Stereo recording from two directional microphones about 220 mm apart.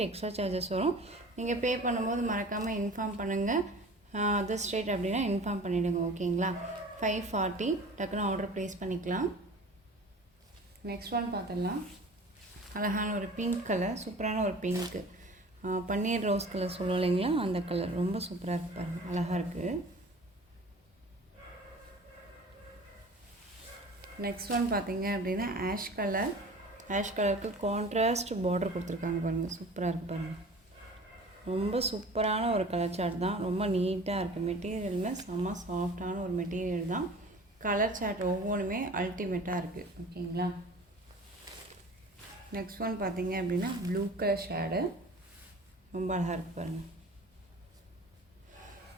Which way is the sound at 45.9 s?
35° right (ahead or behind).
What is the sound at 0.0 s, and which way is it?
Speech, 30° right (ahead or behind).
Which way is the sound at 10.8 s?
45° right (ahead or behind).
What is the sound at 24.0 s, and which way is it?
Speech, 45° right (ahead or behind).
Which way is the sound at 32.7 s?
30° right (ahead or behind).